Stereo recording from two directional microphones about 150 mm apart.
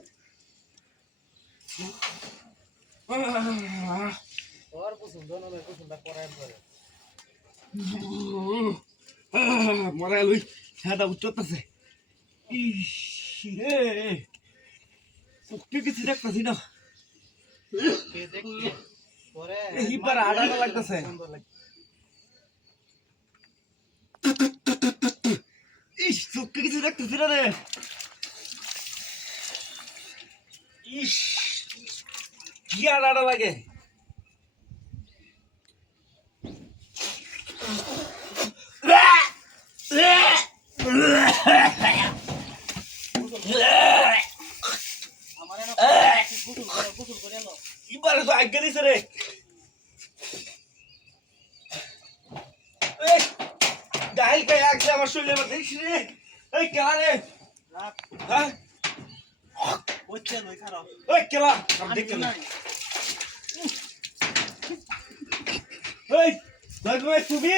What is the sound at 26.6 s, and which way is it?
Speech, 25° left (ahead or behind).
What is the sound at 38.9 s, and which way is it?
Laughter, 5° left (ahead or behind).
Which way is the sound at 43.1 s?
10° left (ahead or behind).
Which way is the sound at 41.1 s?
20° left (ahead or behind).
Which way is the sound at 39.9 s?
20° left (ahead or behind).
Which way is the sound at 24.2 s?
5° left (ahead or behind).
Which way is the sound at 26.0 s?
Centre (ahead or behind).